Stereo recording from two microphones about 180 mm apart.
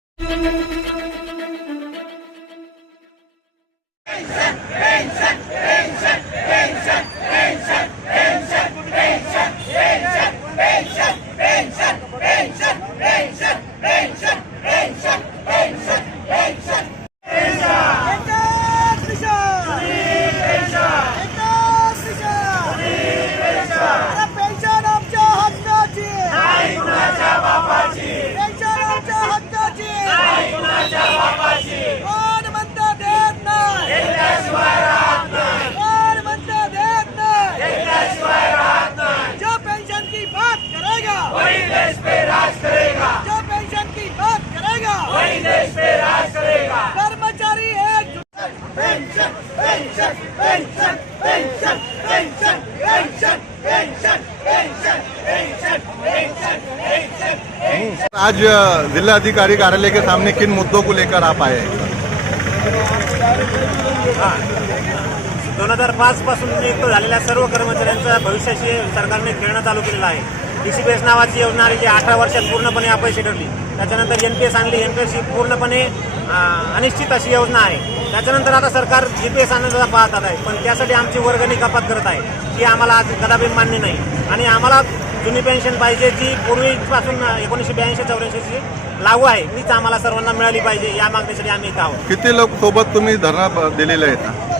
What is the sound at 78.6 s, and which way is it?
Speech, 25° left (ahead or behind).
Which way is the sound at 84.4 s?
20° left (ahead or behind).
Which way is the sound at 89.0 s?
20° left (ahead or behind).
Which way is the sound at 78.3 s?
15° left (ahead or behind).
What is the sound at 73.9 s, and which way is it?
Speech, 25° left (ahead or behind).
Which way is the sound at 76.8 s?
25° left (ahead or behind).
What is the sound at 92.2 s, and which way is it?
Speech, 10° right (ahead or behind).